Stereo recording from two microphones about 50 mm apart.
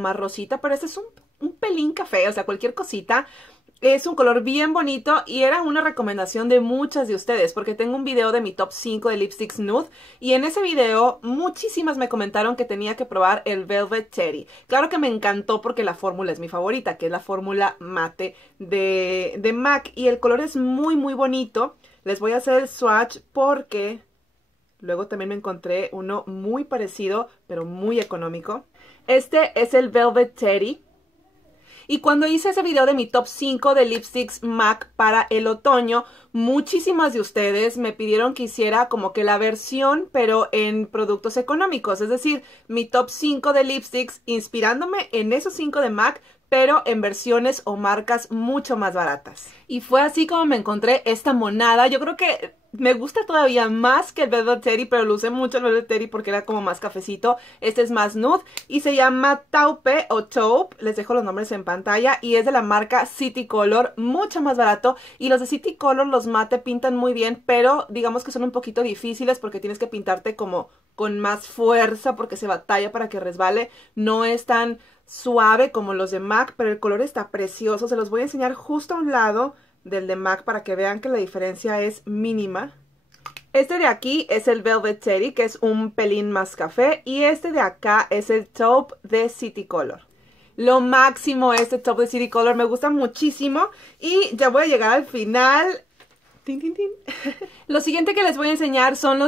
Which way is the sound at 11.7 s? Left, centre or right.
Left.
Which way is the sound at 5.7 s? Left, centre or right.
Left.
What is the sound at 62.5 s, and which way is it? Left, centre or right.
Speech, left.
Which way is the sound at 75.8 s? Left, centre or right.
Left.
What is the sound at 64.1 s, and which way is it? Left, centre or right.
Speech, left.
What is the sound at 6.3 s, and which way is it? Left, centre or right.
Speech, left.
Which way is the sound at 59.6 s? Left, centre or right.
Left.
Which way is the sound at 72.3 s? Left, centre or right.
Left.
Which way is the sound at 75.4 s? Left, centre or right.
Left.